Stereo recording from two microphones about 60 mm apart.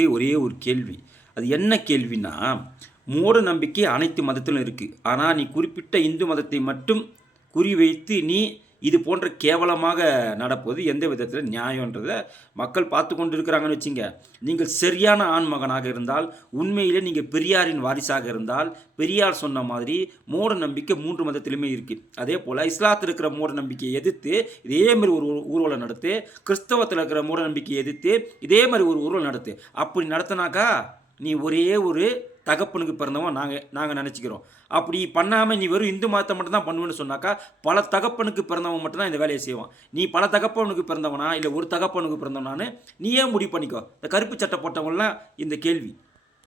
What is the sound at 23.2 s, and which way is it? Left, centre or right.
A man's voice, left.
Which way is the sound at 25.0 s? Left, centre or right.
Left.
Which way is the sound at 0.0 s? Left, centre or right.
Left.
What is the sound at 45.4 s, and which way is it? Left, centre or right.
A man's voice, left.